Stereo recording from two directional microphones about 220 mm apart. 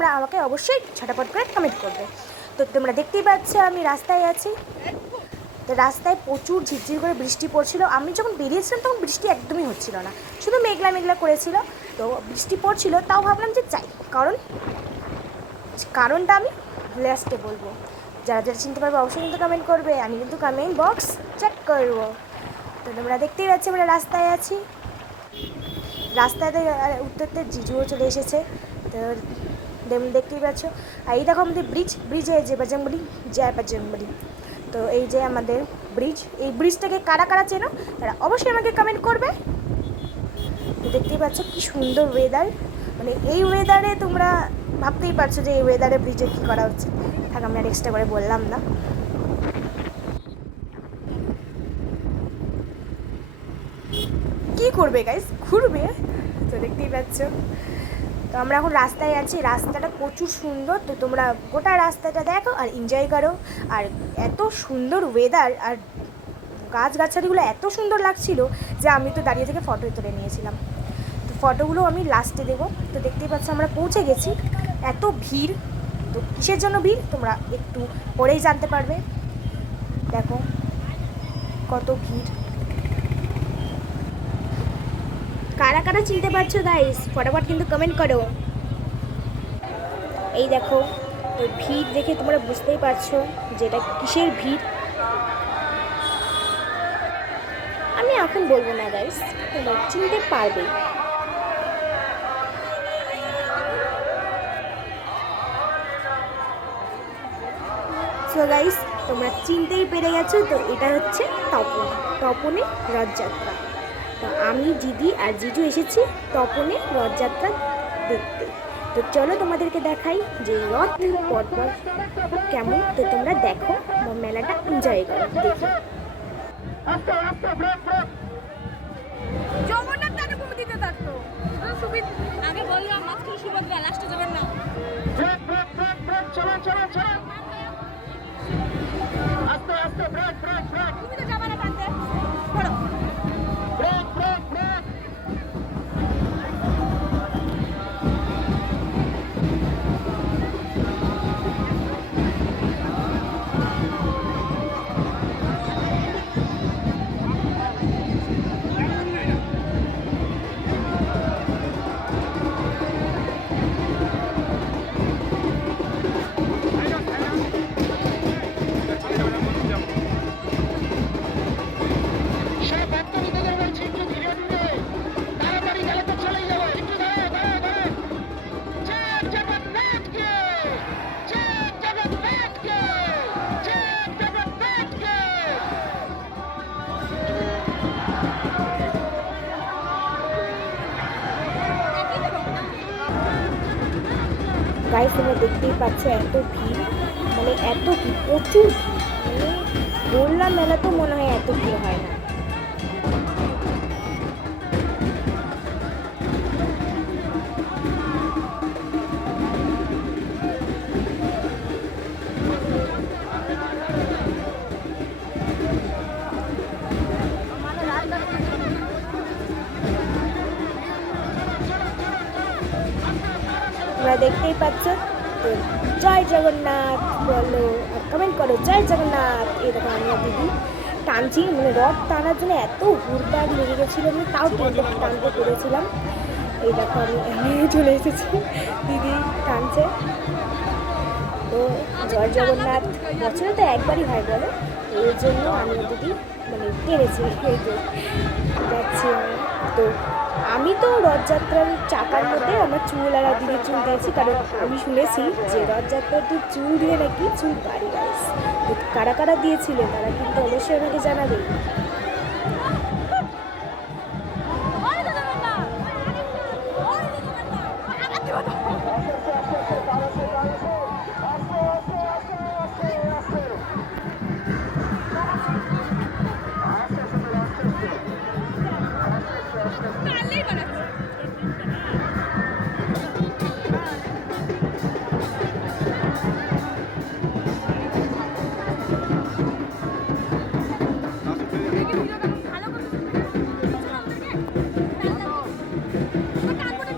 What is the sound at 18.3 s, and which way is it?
A woman's voice, 5° right (ahead or behind).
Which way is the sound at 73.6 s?
10° right (ahead or behind).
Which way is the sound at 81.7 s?
5° right (ahead or behind).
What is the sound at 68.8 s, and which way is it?
A woman's voice, 10° right (ahead or behind).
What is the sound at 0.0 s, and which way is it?
A woman's voice, 10° right (ahead or behind).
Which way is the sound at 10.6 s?
10° right (ahead or behind).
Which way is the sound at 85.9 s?
5° right (ahead or behind).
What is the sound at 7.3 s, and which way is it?
A woman's voice, 10° right (ahead or behind).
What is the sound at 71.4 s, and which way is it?
Speech, 5° right (ahead or behind).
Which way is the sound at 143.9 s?
35° left (ahead or behind).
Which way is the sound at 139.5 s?
65° left (ahead or behind).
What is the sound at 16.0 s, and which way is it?
A woman's voice, 10° right (ahead or behind).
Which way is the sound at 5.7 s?
15° right (ahead or behind).